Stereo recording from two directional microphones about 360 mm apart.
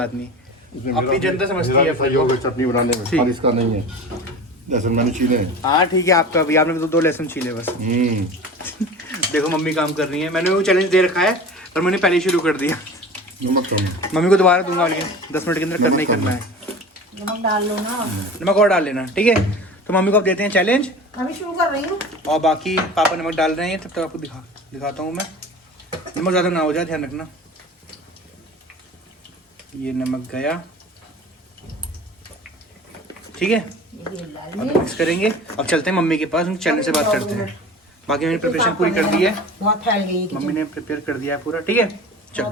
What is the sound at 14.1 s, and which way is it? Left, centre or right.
Speech, centre.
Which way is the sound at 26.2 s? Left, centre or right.
Centre.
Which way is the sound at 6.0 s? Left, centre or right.
Centre.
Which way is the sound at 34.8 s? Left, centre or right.
Centre.